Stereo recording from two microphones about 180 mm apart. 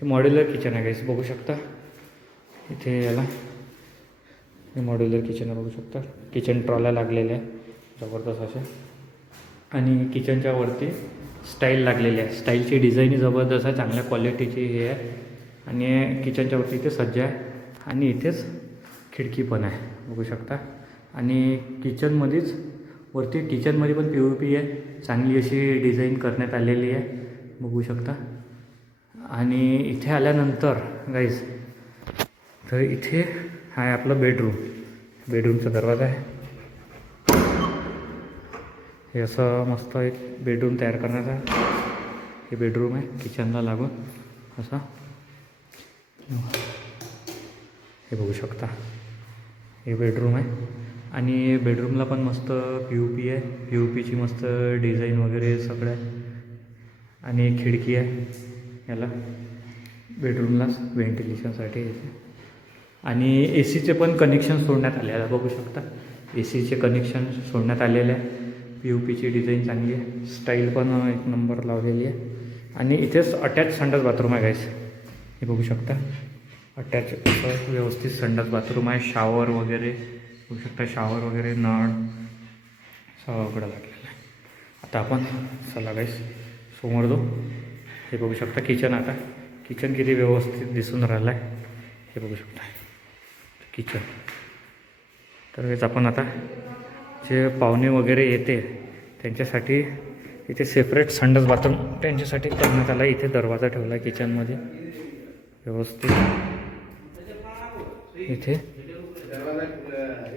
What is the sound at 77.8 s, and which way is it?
A man's voice, 10° left (ahead or behind).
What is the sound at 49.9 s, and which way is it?
A man's voice, 5° right (ahead or behind).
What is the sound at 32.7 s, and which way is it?
A man's voice, 15° left (ahead or behind).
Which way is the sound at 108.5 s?
15° left (ahead or behind).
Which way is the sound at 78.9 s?
5° right (ahead or behind).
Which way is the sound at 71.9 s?
20° left (ahead or behind).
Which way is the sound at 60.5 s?
15° left (ahead or behind).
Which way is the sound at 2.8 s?
Centre (ahead or behind).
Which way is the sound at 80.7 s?
Centre (ahead or behind).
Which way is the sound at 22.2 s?
5° right (ahead or behind).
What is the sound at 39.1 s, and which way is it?
A man's voice, 15° left (ahead or behind).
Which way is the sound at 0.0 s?
Centre (ahead or behind).